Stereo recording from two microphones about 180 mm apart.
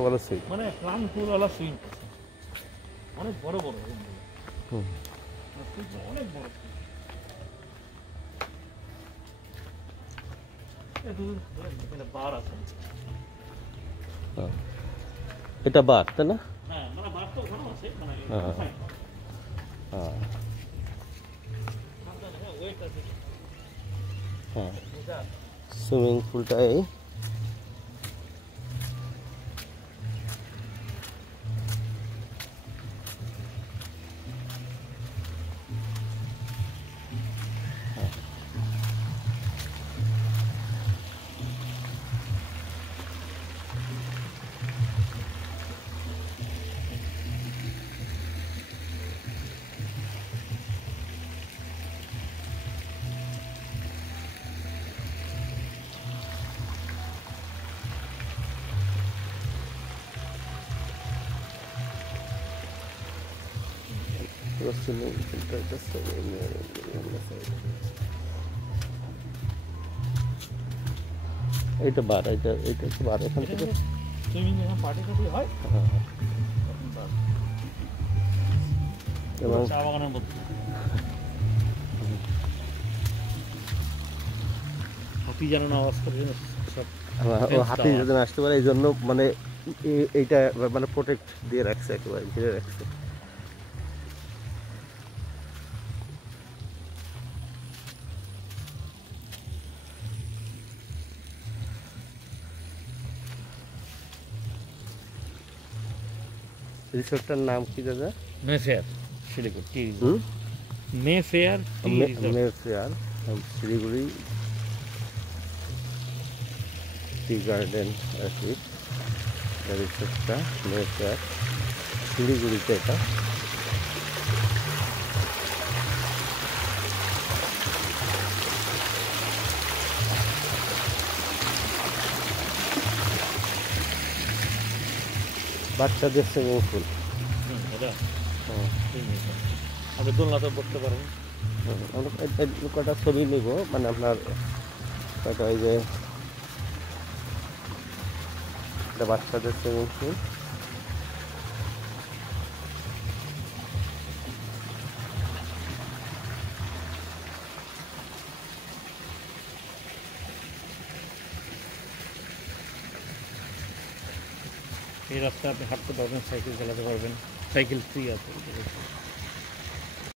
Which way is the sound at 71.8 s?
25° left (ahead or behind).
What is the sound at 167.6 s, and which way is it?
Speech, 65° left (ahead or behind).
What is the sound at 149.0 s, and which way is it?
Speech, 10° left (ahead or behind).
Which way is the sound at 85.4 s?
55° left (ahead or behind).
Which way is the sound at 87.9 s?
20° left (ahead or behind).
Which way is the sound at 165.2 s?
55° left (ahead or behind).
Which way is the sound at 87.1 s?
Centre (ahead or behind).